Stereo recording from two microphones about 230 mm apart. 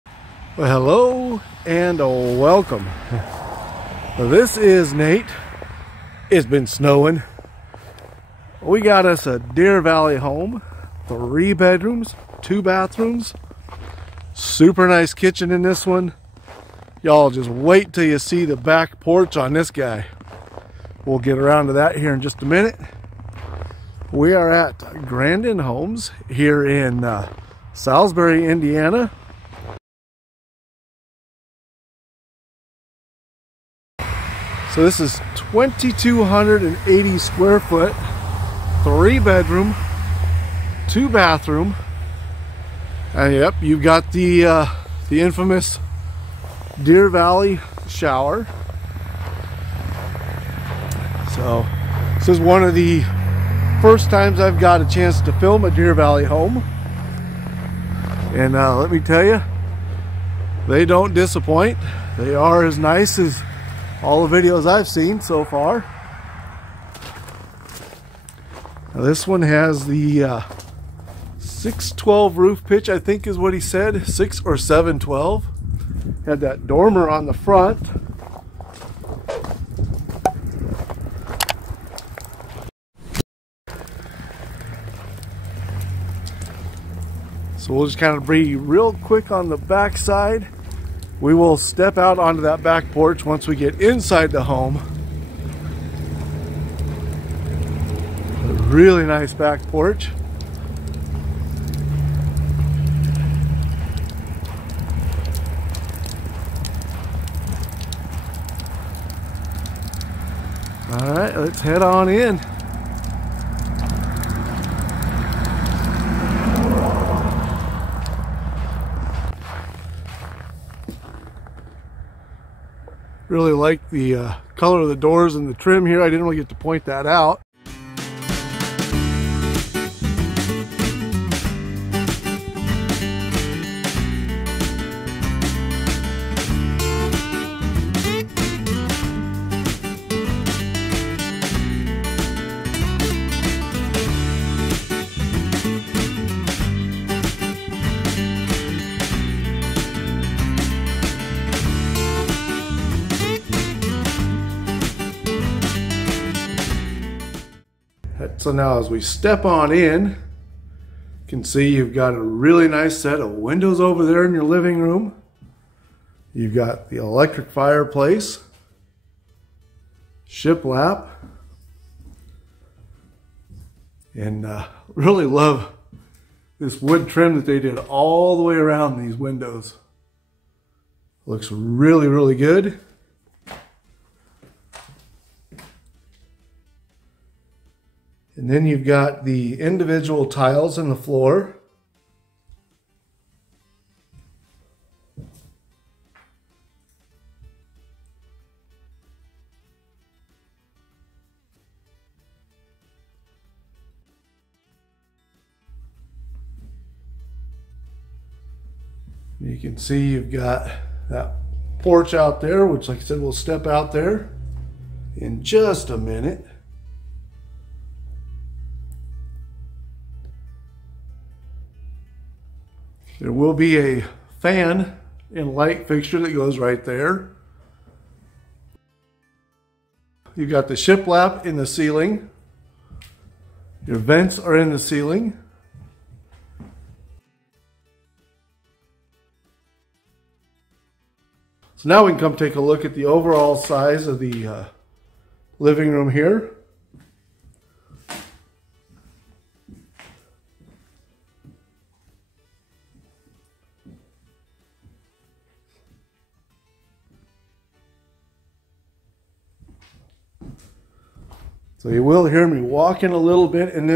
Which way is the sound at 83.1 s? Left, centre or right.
Centre.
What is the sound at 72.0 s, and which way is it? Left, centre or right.
Speech, centre.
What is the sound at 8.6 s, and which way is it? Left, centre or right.
Speech, centre.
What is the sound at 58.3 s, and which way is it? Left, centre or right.
Speech, centre.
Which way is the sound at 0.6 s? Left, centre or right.
Centre.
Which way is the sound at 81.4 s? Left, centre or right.
Centre.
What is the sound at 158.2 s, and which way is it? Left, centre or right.
Speech, centre.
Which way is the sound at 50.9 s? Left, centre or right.
Centre.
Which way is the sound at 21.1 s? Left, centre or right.
Centre.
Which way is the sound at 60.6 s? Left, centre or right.
Centre.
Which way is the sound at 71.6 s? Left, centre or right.
Centre.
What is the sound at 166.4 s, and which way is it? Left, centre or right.
Speech, centre.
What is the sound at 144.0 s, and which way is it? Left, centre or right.
Music, centre.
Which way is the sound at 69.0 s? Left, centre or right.
Centre.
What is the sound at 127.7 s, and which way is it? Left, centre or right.
Music, centre.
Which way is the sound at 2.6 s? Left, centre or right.
Centre.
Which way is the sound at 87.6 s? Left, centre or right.
Centre.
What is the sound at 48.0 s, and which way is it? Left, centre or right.
Speech, centre.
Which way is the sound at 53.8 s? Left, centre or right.
Centre.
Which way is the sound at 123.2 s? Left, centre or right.
Centre.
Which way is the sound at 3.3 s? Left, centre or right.
Centre.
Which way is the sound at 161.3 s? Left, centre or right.
Centre.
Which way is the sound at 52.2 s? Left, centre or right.
Centre.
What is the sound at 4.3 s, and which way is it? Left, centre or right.
Speech, centre.